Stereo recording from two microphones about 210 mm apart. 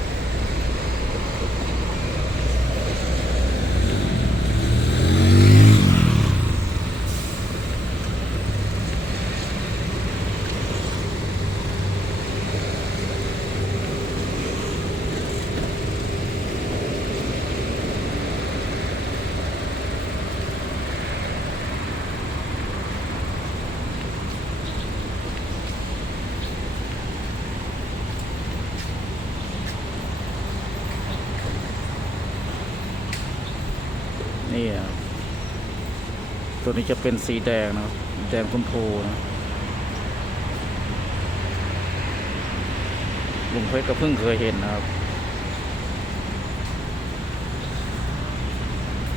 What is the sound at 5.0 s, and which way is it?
Vehicle, 55° left (ahead or behind).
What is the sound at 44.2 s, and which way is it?
Speech, 5° right (ahead or behind).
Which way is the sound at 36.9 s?
5° right (ahead or behind).